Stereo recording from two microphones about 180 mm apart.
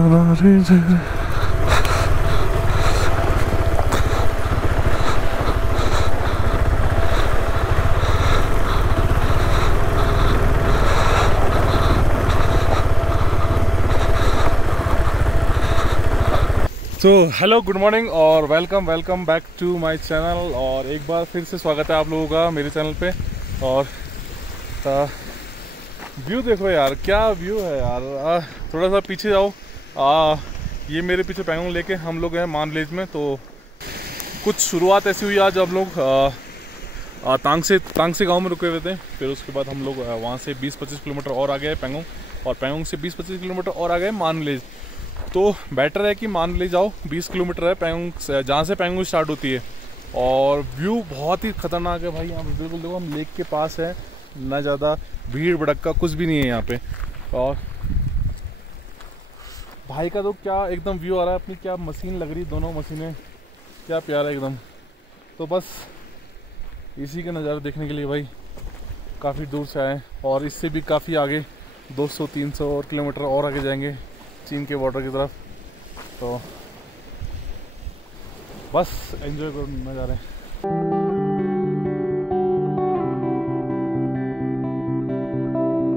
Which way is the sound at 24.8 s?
5° right (ahead or behind).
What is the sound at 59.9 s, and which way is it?
Speech, 20° left (ahead or behind).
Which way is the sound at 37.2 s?
15° right (ahead or behind).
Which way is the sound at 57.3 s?
5° left (ahead or behind).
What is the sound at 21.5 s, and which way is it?
Speech, 10° right (ahead or behind).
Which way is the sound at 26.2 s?
15° right (ahead or behind).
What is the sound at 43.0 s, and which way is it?
Speech, 10° right (ahead or behind).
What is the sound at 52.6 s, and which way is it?
Speech, 20° right (ahead or behind).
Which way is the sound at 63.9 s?
30° left (ahead or behind).